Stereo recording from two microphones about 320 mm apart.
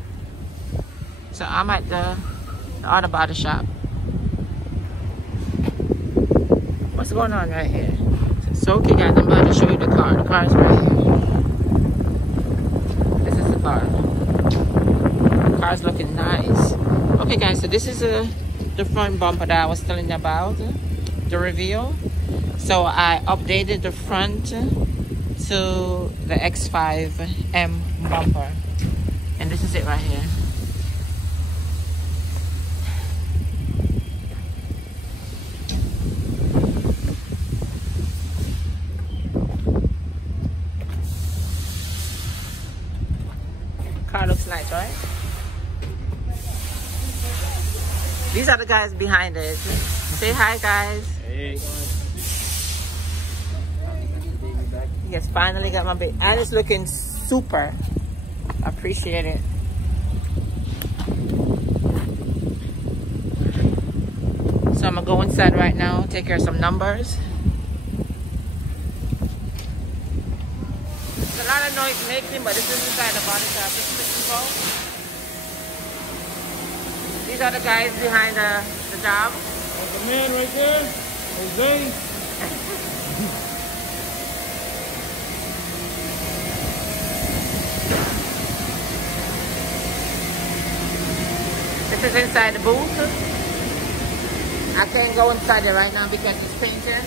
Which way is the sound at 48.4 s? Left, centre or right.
Centre.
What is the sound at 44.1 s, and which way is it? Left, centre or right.
Speech, centre.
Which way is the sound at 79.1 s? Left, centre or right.
Centre.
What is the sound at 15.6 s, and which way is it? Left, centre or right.
Speech, centre.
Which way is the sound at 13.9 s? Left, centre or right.
Centre.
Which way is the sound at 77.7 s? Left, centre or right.
Centre.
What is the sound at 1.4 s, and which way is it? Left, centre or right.
Speech, centre.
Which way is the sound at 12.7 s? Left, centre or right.
Centre.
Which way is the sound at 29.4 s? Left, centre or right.
Centre.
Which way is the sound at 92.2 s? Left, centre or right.
Centre.